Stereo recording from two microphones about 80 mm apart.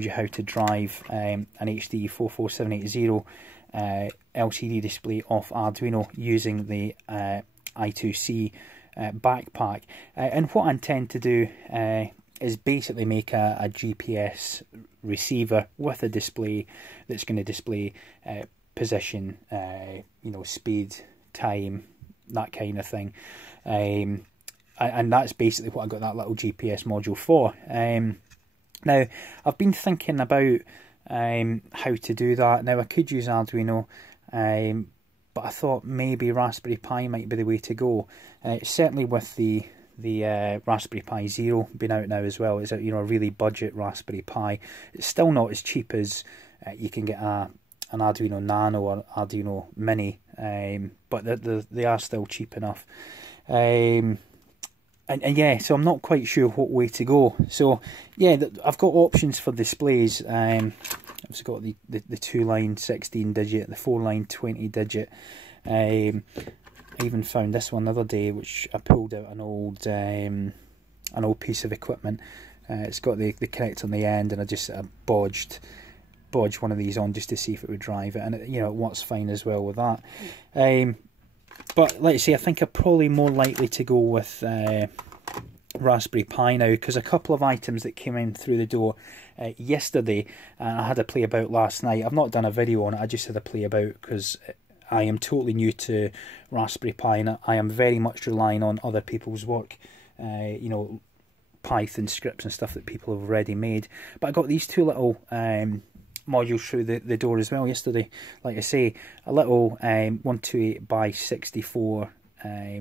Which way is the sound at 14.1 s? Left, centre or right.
Right.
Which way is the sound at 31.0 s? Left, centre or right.
Centre.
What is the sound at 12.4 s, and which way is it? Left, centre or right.
Speech, right.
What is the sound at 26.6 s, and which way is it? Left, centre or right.
Speech, right.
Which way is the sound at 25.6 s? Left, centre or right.
Right.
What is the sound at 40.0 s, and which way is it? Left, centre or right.
Speech, centre.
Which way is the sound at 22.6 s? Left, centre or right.
Right.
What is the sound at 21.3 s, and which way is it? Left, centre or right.
Speech, right.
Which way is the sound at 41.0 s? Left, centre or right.
Right.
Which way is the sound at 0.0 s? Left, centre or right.
Right.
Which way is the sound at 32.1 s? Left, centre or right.
Right.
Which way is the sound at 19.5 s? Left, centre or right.
Right.